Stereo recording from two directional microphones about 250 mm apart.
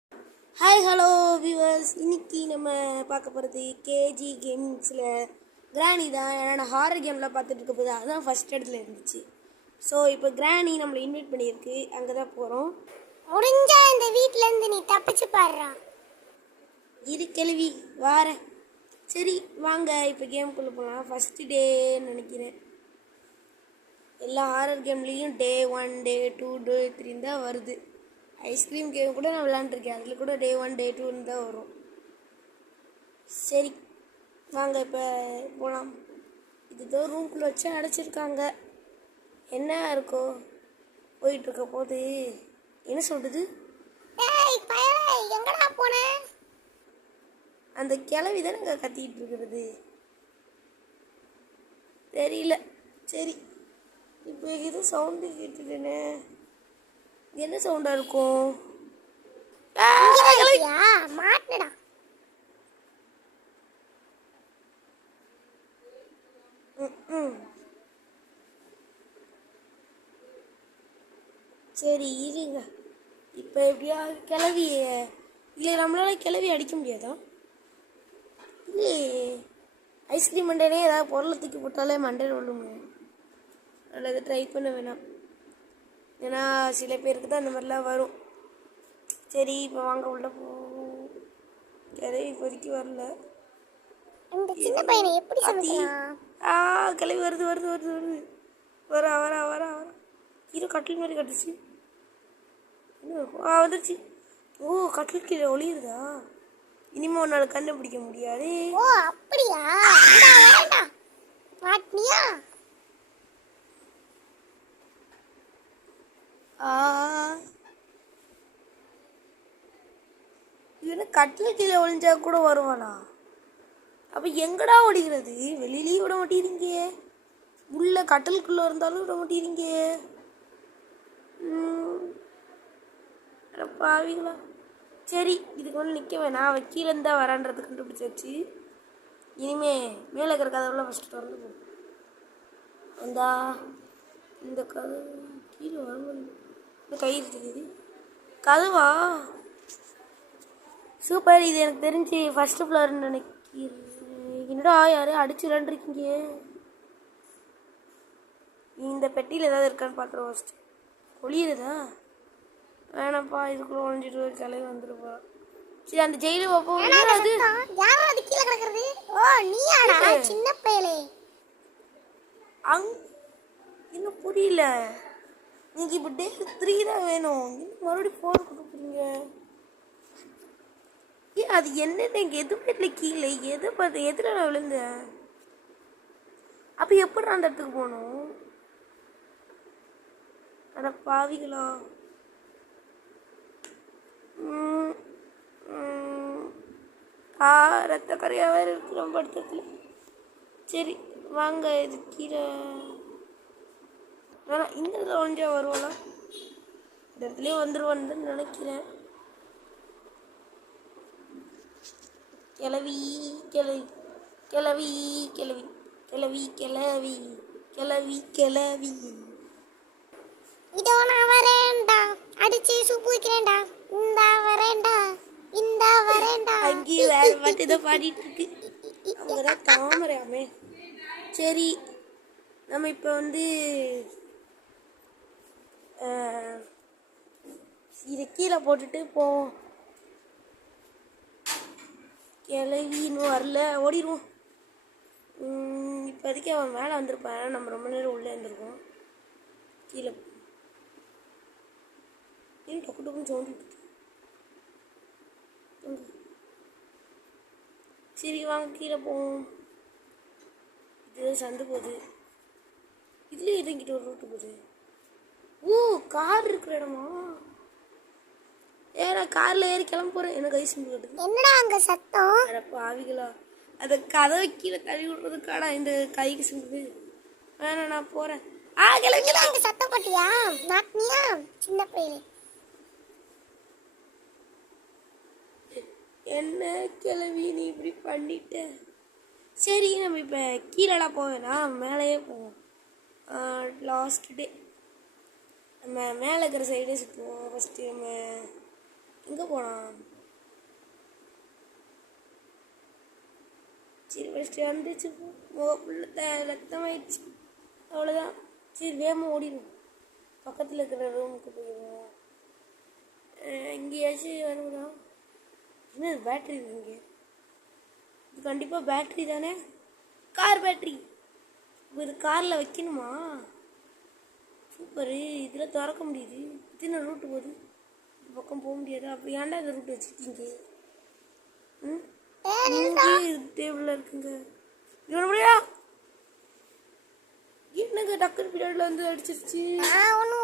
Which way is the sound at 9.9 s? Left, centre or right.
Centre.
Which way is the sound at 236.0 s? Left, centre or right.
Centre.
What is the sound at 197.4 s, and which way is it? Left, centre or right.
Speech, centre.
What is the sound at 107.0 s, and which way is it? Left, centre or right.
A child's voice, centre.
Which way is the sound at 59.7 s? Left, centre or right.
Centre.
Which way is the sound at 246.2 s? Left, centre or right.
Centre.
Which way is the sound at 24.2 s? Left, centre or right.
Centre.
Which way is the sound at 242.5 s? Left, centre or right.
Centre.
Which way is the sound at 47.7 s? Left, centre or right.
Centre.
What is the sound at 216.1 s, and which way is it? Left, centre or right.
Child singing, centre.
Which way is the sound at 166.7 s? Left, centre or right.
Centre.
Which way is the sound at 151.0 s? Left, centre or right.
Centre.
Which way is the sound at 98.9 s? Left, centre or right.
Centre.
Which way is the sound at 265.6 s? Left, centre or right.
Centre.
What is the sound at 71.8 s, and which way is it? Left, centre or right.
A woman's voice, centre.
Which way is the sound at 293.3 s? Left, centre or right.
Centre.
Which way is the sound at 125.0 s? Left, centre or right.
Centre.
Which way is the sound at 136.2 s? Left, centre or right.
Centre.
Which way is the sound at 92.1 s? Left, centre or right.
Centre.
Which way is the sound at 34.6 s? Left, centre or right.
Centre.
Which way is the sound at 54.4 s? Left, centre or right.
Centre.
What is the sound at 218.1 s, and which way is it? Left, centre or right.
Child singing, right.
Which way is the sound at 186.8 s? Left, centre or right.
Centre.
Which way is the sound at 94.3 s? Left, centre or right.
Centre.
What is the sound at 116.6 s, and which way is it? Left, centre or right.
Child singing, centre.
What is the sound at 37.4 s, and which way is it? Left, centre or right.
A woman's voice, centre.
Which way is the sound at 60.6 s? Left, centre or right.
Centre.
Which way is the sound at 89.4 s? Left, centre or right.
Left.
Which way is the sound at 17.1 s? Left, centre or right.
Centre.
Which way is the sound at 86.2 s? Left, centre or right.
Centre.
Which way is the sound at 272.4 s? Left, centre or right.
Centre.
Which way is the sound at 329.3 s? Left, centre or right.
Centre.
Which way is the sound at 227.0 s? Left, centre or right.
Centre.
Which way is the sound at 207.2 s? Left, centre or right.
Centre.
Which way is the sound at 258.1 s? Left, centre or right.
Centre.